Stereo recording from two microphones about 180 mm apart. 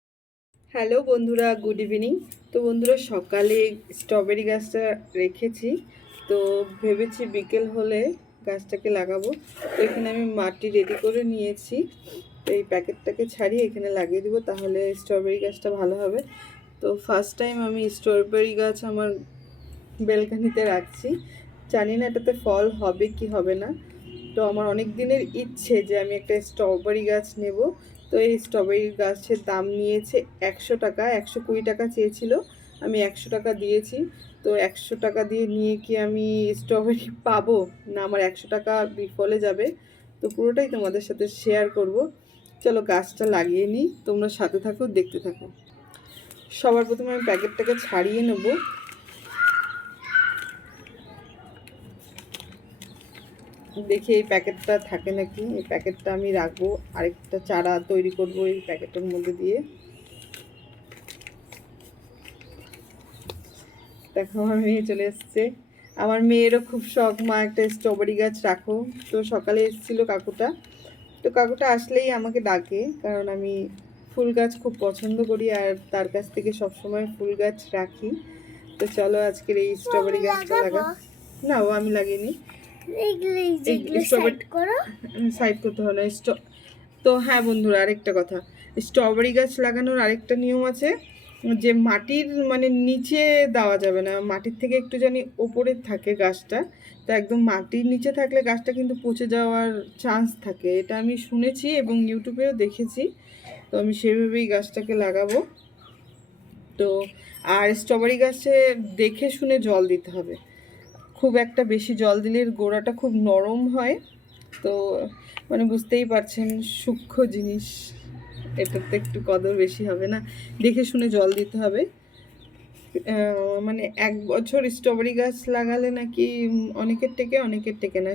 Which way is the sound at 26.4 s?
15° right (ahead or behind).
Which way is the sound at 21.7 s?
20° right (ahead or behind).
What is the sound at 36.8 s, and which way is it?
A woman's voice, 20° right (ahead or behind).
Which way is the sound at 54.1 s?
20° right (ahead or behind).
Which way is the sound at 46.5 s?
25° right (ahead or behind).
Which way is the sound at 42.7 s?
20° right (ahead or behind).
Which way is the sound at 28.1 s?
20° right (ahead or behind).